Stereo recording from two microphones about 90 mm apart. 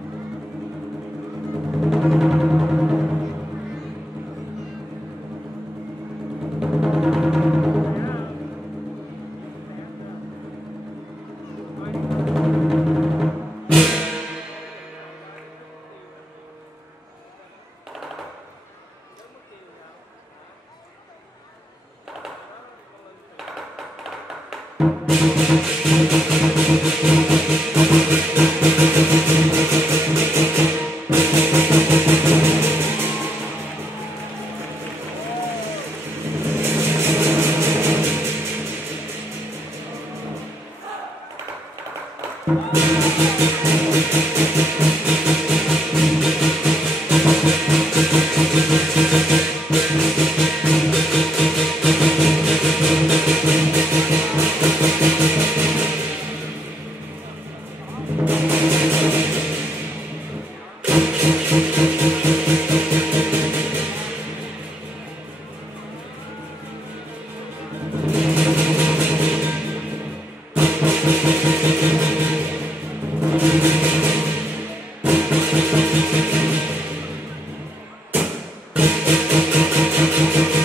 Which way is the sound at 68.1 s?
15° right (ahead or behind).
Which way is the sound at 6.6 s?
5° right (ahead or behind).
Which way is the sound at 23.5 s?
Centre (ahead or behind).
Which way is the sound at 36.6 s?
25° right (ahead or behind).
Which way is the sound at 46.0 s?
5° right (ahead or behind).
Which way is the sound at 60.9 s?
15° right (ahead or behind).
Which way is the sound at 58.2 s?
20° right (ahead or behind).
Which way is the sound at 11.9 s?
Centre (ahead or behind).